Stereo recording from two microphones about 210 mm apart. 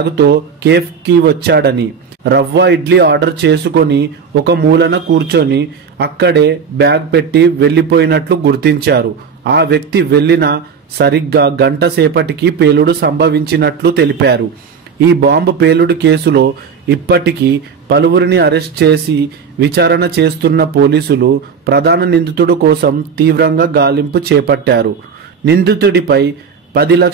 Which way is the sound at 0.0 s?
50° right (ahead or behind).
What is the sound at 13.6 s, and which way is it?
A man's voice, 50° right (ahead or behind).